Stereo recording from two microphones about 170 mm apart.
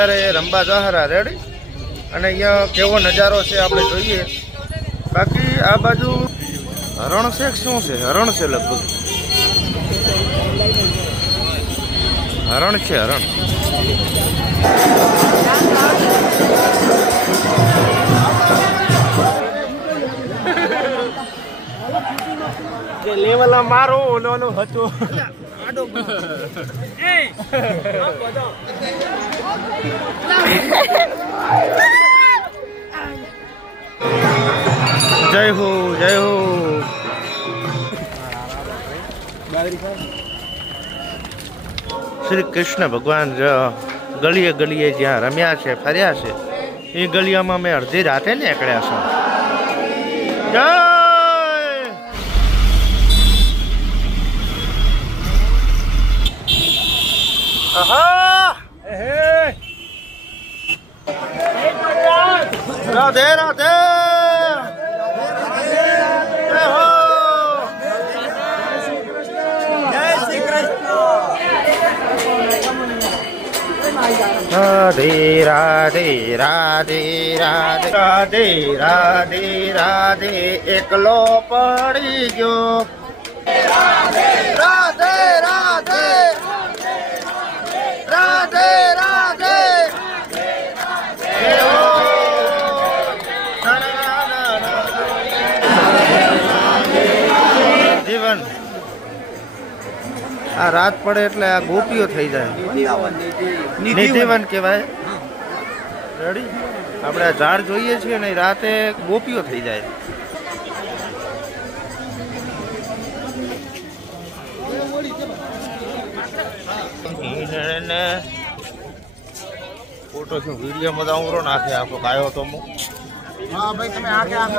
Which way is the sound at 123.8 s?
15° right (ahead or behind).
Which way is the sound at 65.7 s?
20° right (ahead or behind).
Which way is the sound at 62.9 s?
Centre (ahead or behind).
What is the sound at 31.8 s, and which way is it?
Crowd, 90° right.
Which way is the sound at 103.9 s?
5° left (ahead or behind).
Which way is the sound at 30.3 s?
10° right (ahead or behind).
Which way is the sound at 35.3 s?
5° left (ahead or behind).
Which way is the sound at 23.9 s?
10° right (ahead or behind).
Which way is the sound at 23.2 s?
25° left (ahead or behind).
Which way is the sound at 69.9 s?
10° right (ahead or behind).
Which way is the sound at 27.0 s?
65° left (ahead or behind).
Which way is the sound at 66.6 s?
Centre (ahead or behind).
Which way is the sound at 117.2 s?
Centre (ahead or behind).